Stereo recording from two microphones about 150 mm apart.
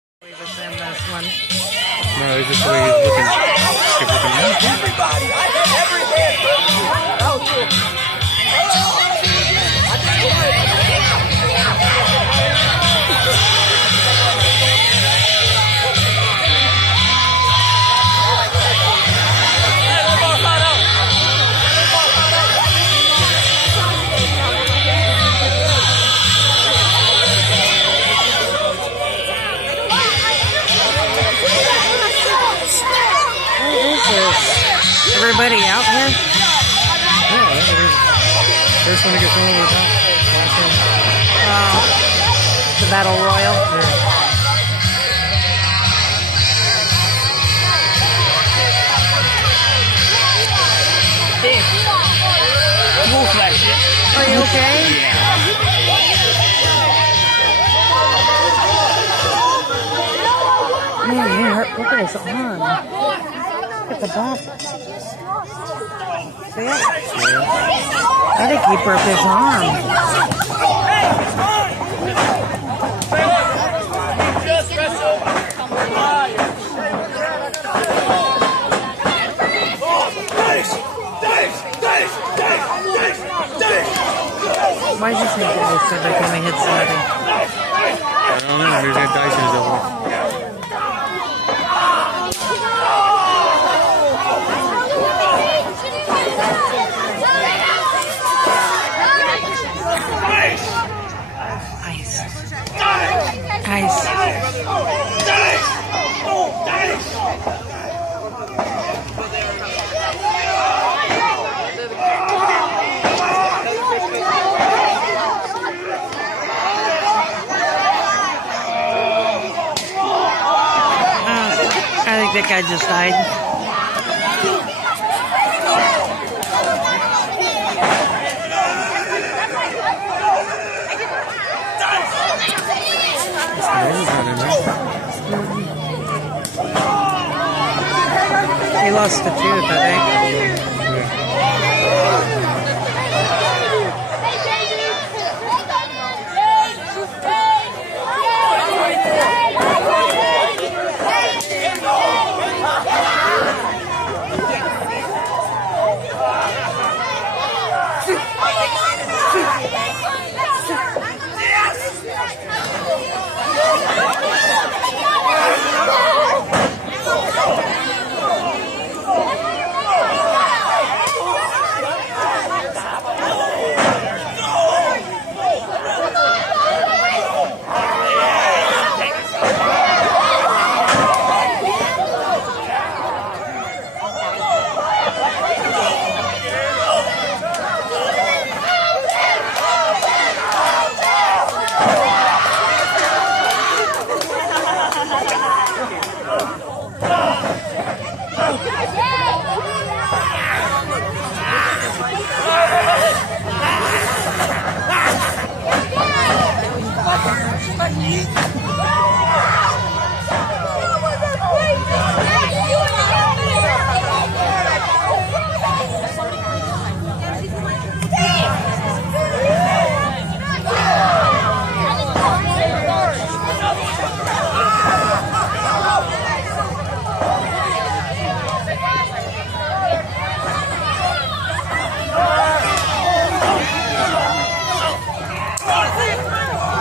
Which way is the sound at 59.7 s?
60° left (ahead or behind).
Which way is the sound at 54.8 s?
60° left (ahead or behind).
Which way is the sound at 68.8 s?
15° right (ahead or behind).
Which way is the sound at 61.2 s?
15° left (ahead or behind).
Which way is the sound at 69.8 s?
10° left (ahead or behind).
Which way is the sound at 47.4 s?
65° left (ahead or behind).